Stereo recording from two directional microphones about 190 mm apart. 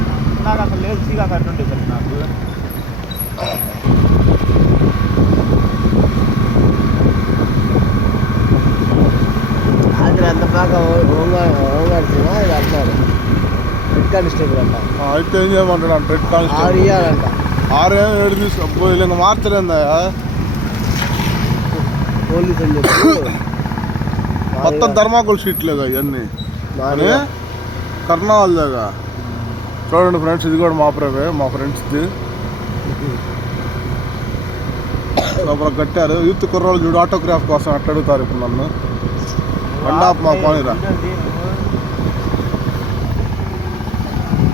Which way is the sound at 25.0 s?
20° right (ahead or behind).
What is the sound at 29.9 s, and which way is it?
Speech, 15° right (ahead or behind).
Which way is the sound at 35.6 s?
15° right (ahead or behind).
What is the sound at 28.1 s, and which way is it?
Speech, 20° right (ahead or behind).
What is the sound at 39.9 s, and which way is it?
Speech, 15° right (ahead or behind).